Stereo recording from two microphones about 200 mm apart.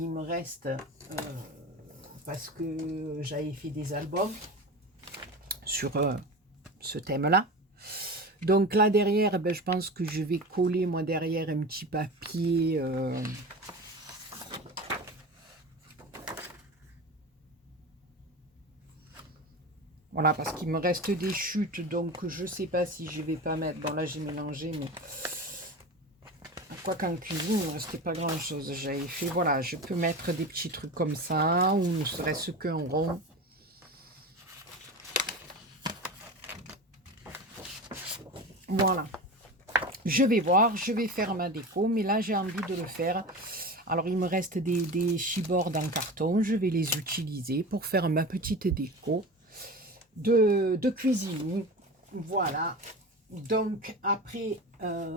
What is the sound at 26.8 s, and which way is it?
Speech, 45° right (ahead or behind).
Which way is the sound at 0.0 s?
40° right (ahead or behind).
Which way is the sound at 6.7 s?
50° right (ahead or behind).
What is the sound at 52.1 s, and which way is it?
Speech, 40° right (ahead or behind).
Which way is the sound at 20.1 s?
50° right (ahead or behind).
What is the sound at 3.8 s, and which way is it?
Speech, 45° right (ahead or behind).